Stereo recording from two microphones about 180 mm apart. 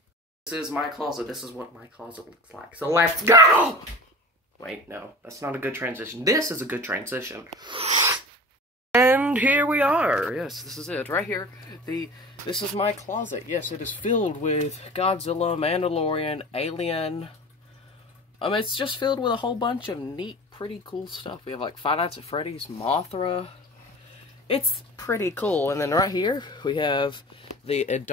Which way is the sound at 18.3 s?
30° left (ahead or behind).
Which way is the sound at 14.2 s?
45° left (ahead or behind).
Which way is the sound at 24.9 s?
15° left (ahead or behind).